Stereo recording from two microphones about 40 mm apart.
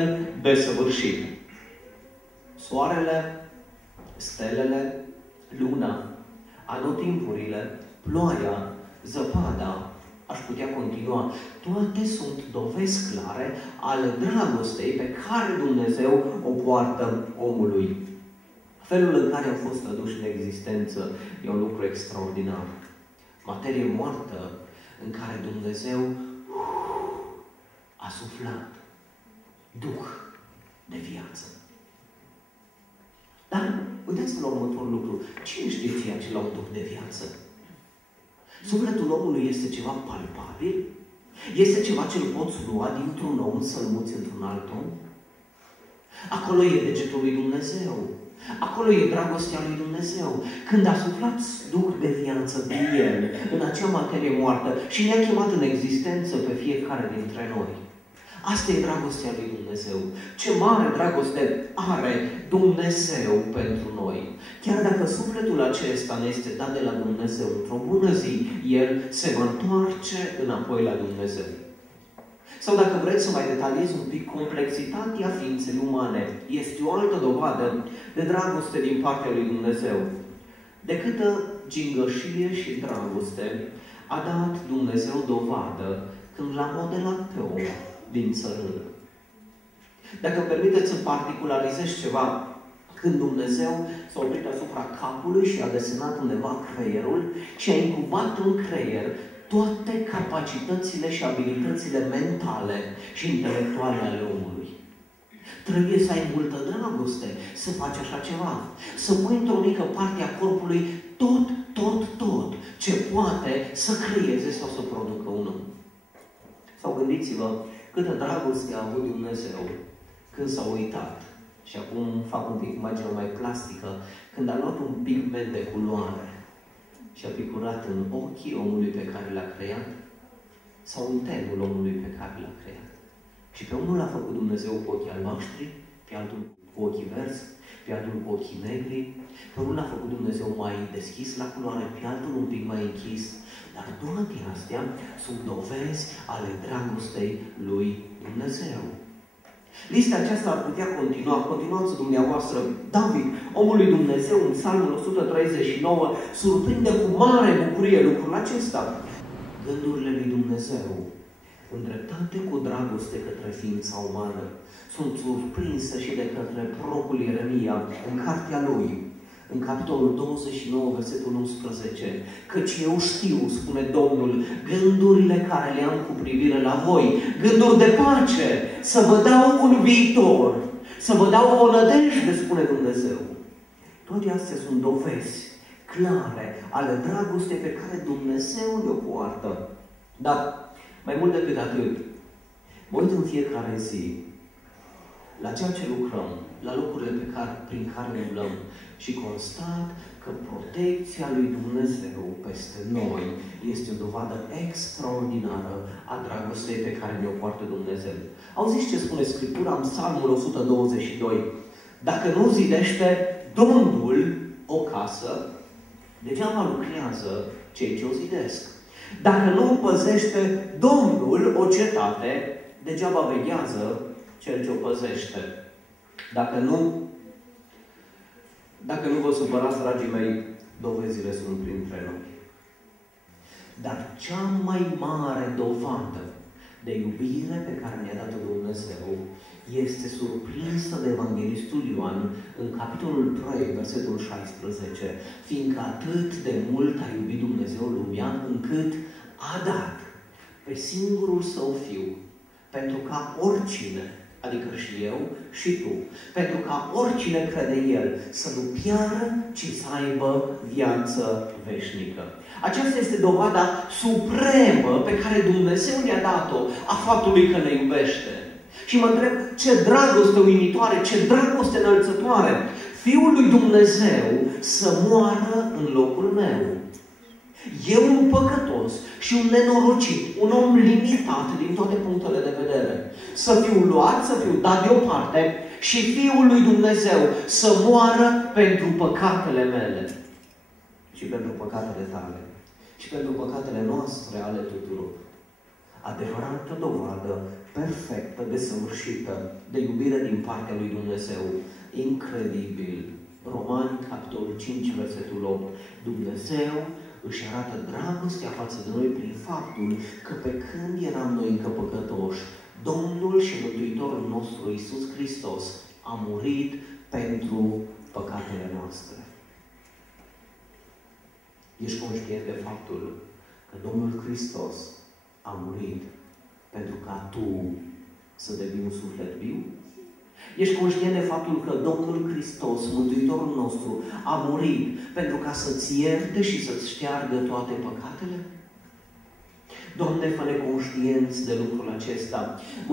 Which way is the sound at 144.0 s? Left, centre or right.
Centre.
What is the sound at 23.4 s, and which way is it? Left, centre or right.
A man's voice, centre.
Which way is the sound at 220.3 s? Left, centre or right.
Centre.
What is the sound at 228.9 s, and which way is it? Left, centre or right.
A man's voice, centre.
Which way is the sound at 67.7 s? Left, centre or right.
Left.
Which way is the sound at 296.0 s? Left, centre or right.
Centre.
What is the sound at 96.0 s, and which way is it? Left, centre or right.
A man's voice, left.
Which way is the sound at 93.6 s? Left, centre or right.
Centre.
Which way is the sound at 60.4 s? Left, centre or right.
Centre.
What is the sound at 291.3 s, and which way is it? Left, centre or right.
Speech, centre.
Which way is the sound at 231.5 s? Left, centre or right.
Centre.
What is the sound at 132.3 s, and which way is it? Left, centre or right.
A man's voice, centre.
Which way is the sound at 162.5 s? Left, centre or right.
Centre.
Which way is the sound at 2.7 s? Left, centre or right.
Centre.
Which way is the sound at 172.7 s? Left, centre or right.
Centre.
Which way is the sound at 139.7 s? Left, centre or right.
Centre.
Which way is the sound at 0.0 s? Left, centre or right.
Centre.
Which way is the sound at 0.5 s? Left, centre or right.
Centre.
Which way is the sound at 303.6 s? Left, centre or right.
Centre.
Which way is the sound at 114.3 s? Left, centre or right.
Centre.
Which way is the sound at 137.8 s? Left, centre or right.
Centre.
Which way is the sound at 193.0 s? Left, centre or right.
Centre.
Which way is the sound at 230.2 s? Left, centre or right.
Centre.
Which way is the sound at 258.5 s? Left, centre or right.
Centre.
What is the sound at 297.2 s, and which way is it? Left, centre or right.
A man's voice, centre.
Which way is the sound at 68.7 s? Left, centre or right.
Centre.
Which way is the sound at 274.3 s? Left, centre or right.
Centre.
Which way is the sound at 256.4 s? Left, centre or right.
Centre.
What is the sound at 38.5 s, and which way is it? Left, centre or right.
A man's voice, centre.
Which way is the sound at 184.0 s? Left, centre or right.
Centre.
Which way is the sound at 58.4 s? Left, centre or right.
Centre.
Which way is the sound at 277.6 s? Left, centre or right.
Centre.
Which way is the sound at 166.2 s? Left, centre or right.
Centre.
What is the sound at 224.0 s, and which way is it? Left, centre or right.
Speech, centre.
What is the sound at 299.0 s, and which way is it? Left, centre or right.
A man's voice, centre.